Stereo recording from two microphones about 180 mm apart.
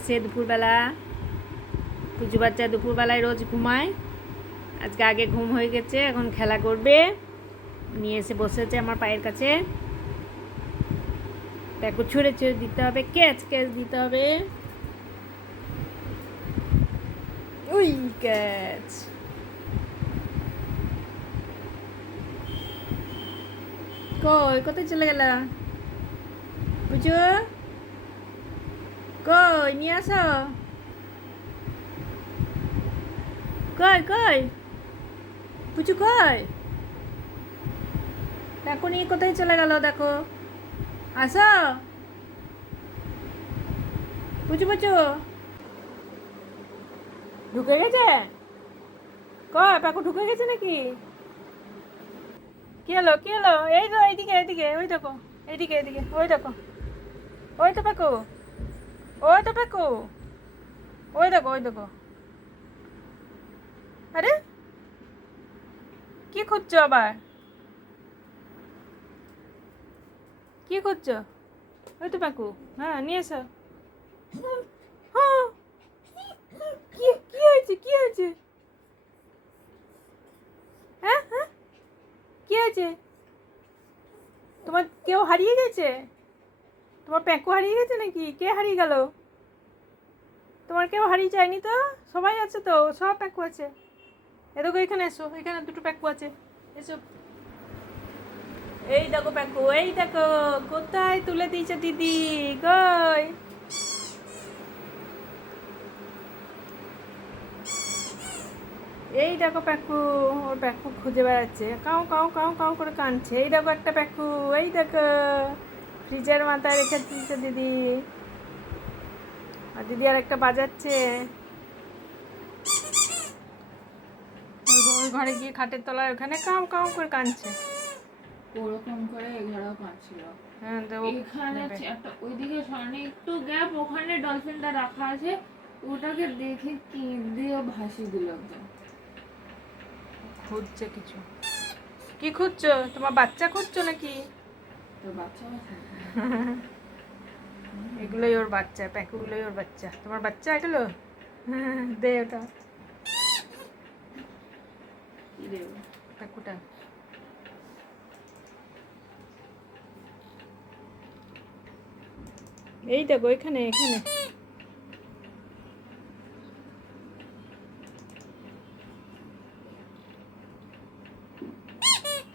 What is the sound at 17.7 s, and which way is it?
A woman's voice, 15° left (ahead or behind).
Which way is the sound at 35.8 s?
15° left (ahead or behind).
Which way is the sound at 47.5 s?
20° left (ahead or behind).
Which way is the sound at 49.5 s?
10° left (ahead or behind).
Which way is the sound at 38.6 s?
15° left (ahead or behind).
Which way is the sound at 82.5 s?
10° left (ahead or behind).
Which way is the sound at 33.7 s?
5° left (ahead or behind).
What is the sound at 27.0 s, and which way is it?
A woman's voice, 15° left (ahead or behind).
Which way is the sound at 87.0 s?
10° left (ahead or behind).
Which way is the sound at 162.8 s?
35° right (ahead or behind).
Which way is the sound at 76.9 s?
10° left (ahead or behind).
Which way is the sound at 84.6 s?
15° left (ahead or behind).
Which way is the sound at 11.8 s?
10° left (ahead or behind).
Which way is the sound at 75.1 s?
Centre (ahead or behind).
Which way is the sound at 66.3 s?
5° left (ahead or behind).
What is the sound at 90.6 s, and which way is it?
A woman's voice, 10° left (ahead or behind).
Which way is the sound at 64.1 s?
5° left (ahead or behind).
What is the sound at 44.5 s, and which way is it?
A woman's voice, 15° left (ahead or behind).